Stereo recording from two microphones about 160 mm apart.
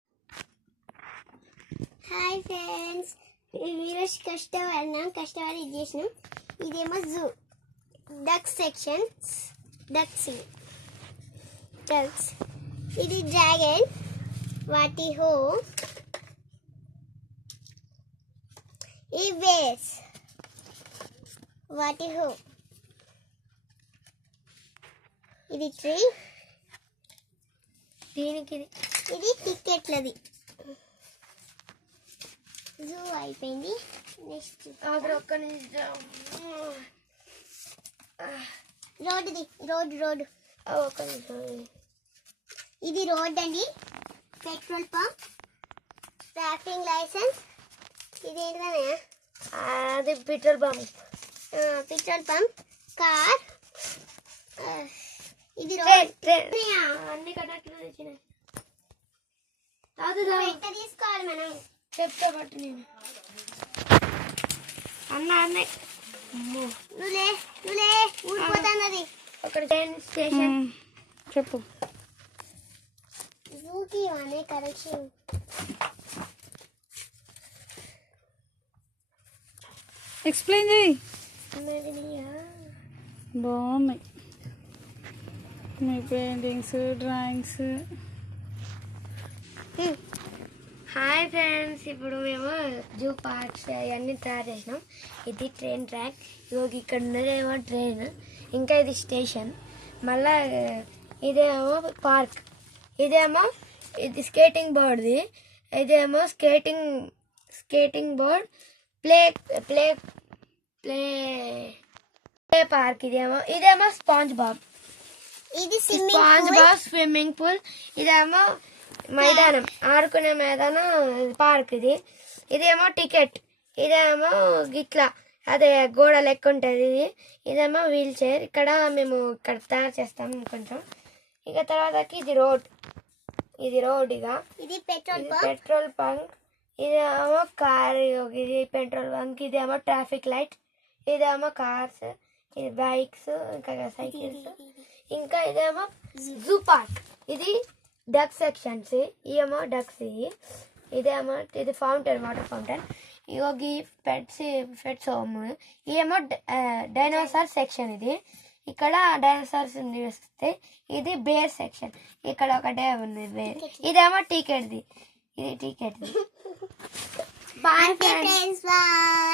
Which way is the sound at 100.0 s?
65° right (ahead or behind).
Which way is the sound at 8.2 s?
65° left (ahead or behind).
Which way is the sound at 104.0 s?
70° right (ahead or behind).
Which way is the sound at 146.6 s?
25° right (ahead or behind).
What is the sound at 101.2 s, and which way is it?
Speech, 30° right (ahead or behind).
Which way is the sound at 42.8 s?
60° left (ahead or behind).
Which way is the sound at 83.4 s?
15° left (ahead or behind).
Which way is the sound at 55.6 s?
60° left (ahead or behind).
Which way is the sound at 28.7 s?
20° left (ahead or behind).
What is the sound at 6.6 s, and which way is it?
A child's voice, 55° left (ahead or behind).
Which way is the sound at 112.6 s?
60° right (ahead or behind).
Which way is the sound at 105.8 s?
60° right (ahead or behind).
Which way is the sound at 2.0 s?
35° left (ahead or behind).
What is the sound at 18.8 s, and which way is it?
A child's voice, 55° left (ahead or behind).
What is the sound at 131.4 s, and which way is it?
Speech, 35° right (ahead or behind).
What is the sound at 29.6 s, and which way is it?
A child's voice, 90° left.